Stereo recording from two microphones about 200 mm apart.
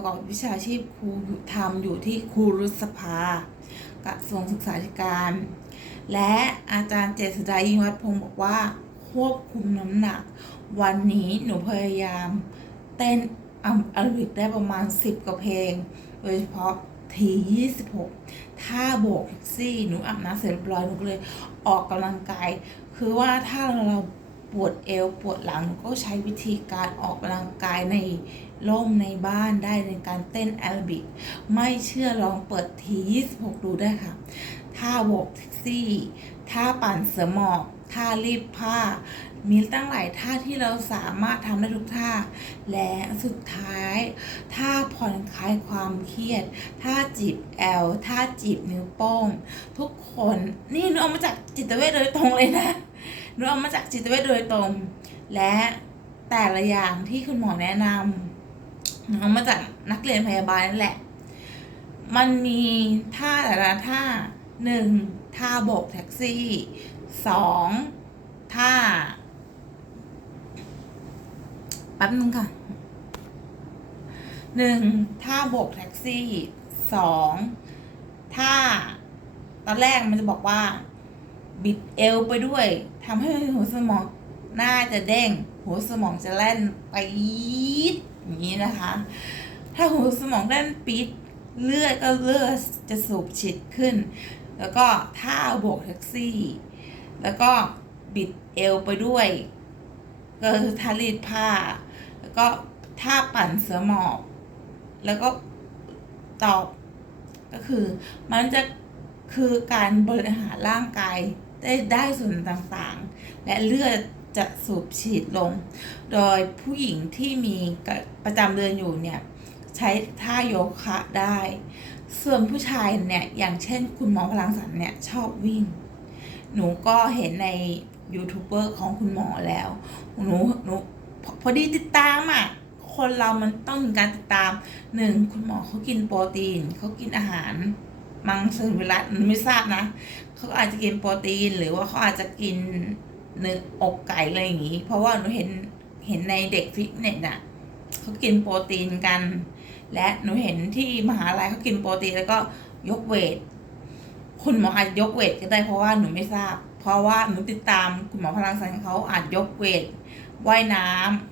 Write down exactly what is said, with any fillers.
ประกอบวิชาชีพครูทำอยู่ที่ครูรุษภากระทรวงศึกษาธิการและอาจารย์เจษฎายิ่งวัฒน์พงศ์บอกว่าควบคุมน้ำหนักวันนี้หนูพยายามเต้นอาราบิกได้ประมาณสิบกว่าเพลงโดยเฉพาะทียี่สิบหกท่าโบกแท็กซี่หนูอาบน้ำเสร็จเรียบร้อยหนูก็เลยออกกำลังกายคือว่าถ้าเราปวดเอวปวดหลังก็ใช้วิธีการออกกำลังกายในร่มในบ้านได้ในการเต้นแอโรบิกไม่เชื่อลองเปิดทียี่สิบหกดูได้ค่ะท่าโบกแท็กซี่ท่าปั่นเสือหมอบท่ารีบผ้ามีตั้งหลายท่าที่เราสามารถทำได้ทุกท่าและสุดท้ายท่าผ่อนคลายความเครียดท่าจีบแอลท่าจีบนิ้วโป้งทุกคนนี่หนูเอามาจากจิตเวชโดยตรงเลยนะหนูเอามาจากจิตเวชโดยตรงและแต่ละอย่างที่คุณหมอแนะนำหนูเอามาจากนักเรียนพยาบาลนั่นแหละมันมีท่าแต่ละท่าหนึ่งท่าโบกแท็กซี่สองท่าแป๊บนึงค่ะหนึ่งท่าโบกแท็กซี่สองท่าตอนแรกมันจะบอกว่าบิดเอวไปด้วยทำให้หัวสมองน่าจะเด้งหัวสมองจะแล่นปี๊ดอย่างนี้นะคะถ้าหัวสมองแล่นปี๊ดเลือดก็เลือดจะสูบฉีดขึ้นแล้วก็ท่าโบกแท็กซี่แล้วก็บิดเอวไปด้วยก็คือท่ารีดผ้าแล้วก็ท่าปั่นเสือหมอบแล้วก็ตอบก็คือมันจะคือการบริหารร่างกายได้ได้ส่วนต่างๆและเลือดจะสูบฉีดลงโดยผู้หญิงที่มีประจำเดือนอยู่เนี่ยใช้ท่าโยคะได้ส่วนผู้ชายเนี่ยอย่างเช่นคุณหมอพลังสรรค์เนี่ยชอบวิ่งหนูก็เห็นในยูทูบเบอร์ของคุณหมอแล้วหนูหนูพอดีติดตามอ่ะคนเรามันต้องมีการติดตามหนึ่งคุณหมอเขากินโปรตีนเขากินอาหารมังสวิรัติไม่ทราบนะเขาอาจจะกินโปรตีนหรือว่าเขาอาจจะกินเนื้ออกไก่อะไรอย่างนี้เพราะว่าหนูเห็นเห็นในเด็กฟิตเนสน่ะเขากินโปรตีนกันและหนูเห็นที่มหาลัยเขากินโปรตีนแล้วก็ยกเวทคุณหมออาจยกเวทก็ได้เพราะว่าหนูไม่ทราบเพราะว่าหนูติดตามคุณหมอพลังสรรค์เขาอาจยกเวทว่ายน้ำ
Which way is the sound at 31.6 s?
40° right (ahead or behind).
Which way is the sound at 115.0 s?
40° right (ahead or behind).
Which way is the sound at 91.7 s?
40° right (ahead or behind).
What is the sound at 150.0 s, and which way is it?
A woman's voice, 40° right (ahead or behind).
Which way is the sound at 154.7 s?
40° right (ahead or behind).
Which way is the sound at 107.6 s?
40° right (ahead or behind).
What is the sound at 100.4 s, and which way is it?
A woman's voice, 40° right (ahead or behind).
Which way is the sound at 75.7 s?
40° right (ahead or behind).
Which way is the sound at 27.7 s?
40° right (ahead or behind).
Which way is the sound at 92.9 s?
40° right (ahead or behind).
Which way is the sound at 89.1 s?
40° right (ahead or behind).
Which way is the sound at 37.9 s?
40° right (ahead or behind).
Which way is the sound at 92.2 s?
40° right (ahead or behind).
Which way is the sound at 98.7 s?
40° right (ahead or behind).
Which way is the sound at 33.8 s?
40° right (ahead or behind).